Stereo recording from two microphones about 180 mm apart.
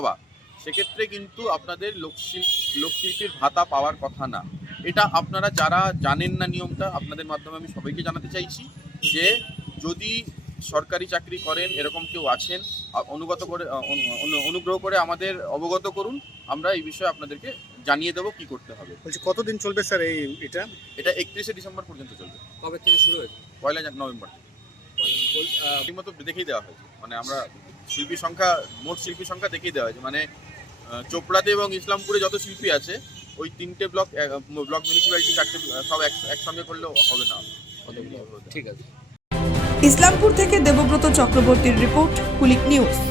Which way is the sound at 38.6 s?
50° left (ahead or behind).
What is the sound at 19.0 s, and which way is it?
Speech, 15° left (ahead or behind).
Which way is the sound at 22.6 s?
60° left (ahead or behind).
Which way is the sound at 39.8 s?
Centre (ahead or behind).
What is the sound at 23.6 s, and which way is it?
Speech, 5° left (ahead or behind).